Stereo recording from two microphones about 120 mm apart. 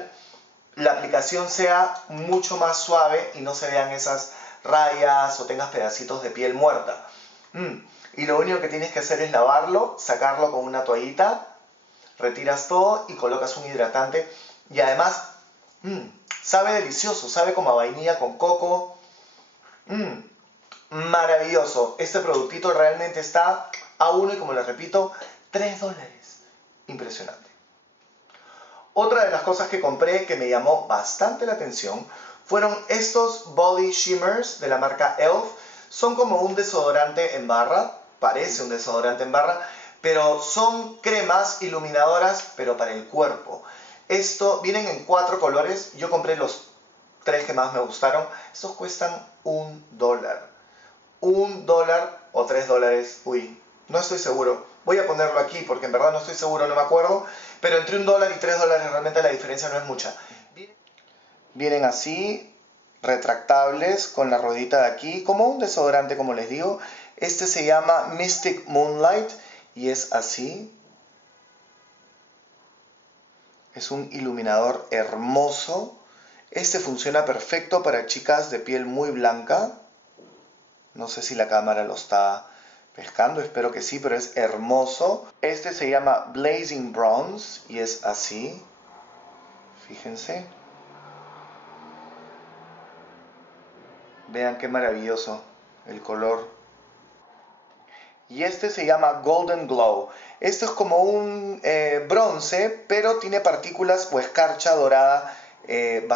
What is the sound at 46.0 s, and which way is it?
Speech, 30° left (ahead or behind).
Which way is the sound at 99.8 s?
25° left (ahead or behind).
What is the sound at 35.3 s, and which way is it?
A man's voice, 25° left (ahead or behind).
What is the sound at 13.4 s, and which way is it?
Speech, 5° left (ahead or behind).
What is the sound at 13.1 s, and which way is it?
Speech, 30° left (ahead or behind).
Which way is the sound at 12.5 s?
5° left (ahead or behind).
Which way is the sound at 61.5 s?
10° left (ahead or behind).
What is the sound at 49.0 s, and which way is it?
Speech, 30° left (ahead or behind).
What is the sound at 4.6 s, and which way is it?
Speech, 5° left (ahead or behind).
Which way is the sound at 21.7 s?
25° left (ahead or behind).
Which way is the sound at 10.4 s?
30° left (ahead or behind).